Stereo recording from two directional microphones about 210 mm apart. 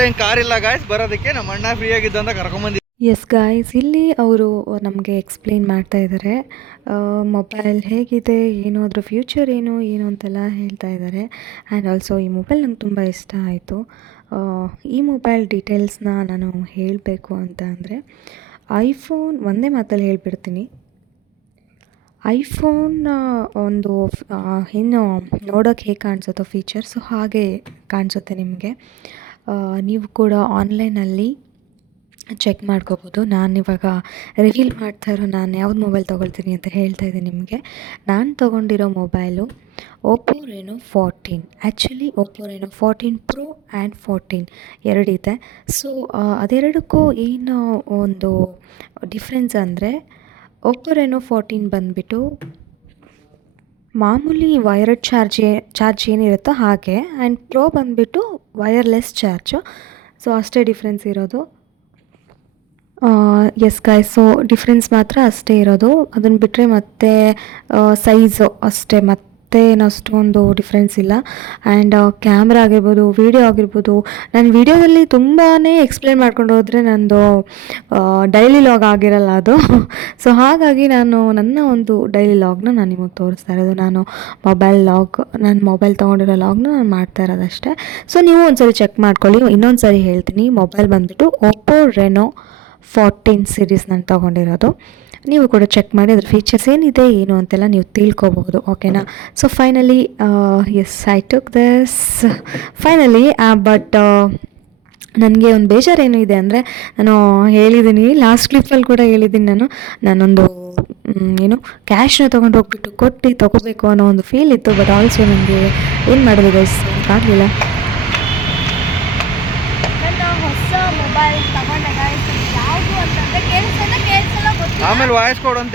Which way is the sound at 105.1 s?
50° right (ahead or behind).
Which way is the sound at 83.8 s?
50° right (ahead or behind).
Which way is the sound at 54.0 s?
50° right (ahead or behind).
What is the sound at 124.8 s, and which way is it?
Speech, 10° left (ahead or behind).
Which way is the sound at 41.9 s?
50° right (ahead or behind).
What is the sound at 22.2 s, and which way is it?
A woman's voice, 50° right (ahead or behind).